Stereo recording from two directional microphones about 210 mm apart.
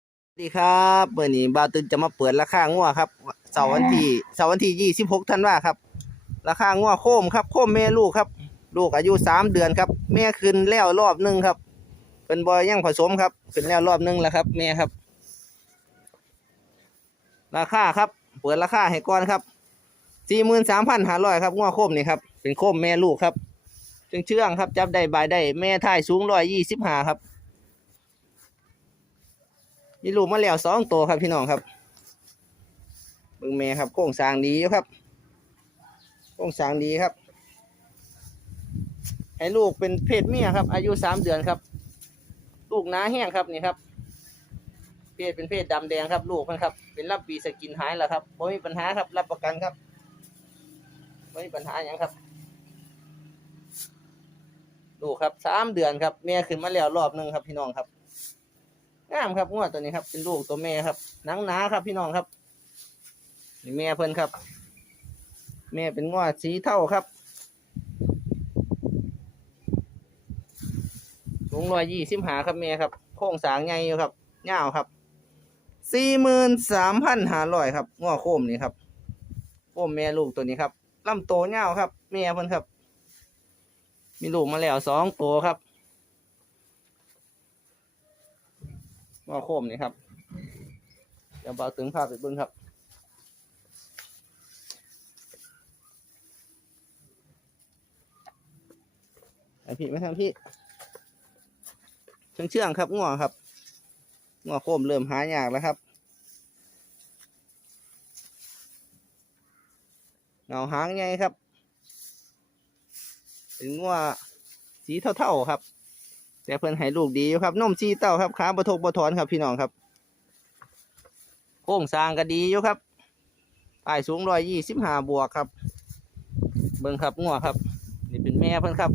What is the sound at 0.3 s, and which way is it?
Speech, 5° left (ahead or behind).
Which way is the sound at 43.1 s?
5° left (ahead or behind).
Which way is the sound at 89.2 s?
5° left (ahead or behind).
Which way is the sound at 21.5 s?
5° left (ahead or behind).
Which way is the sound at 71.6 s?
5° left (ahead or behind).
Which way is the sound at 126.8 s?
5° right (ahead or behind).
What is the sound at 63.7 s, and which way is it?
Speech, centre (ahead or behind).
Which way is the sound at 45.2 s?
5° left (ahead or behind).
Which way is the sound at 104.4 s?
Centre (ahead or behind).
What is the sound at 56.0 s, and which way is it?
A man's voice, 10° left (ahead or behind).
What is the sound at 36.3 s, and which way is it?
Speech, 20° left (ahead or behind).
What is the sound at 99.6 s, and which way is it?
Speech, 30° left (ahead or behind).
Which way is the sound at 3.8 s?
40° left (ahead or behind).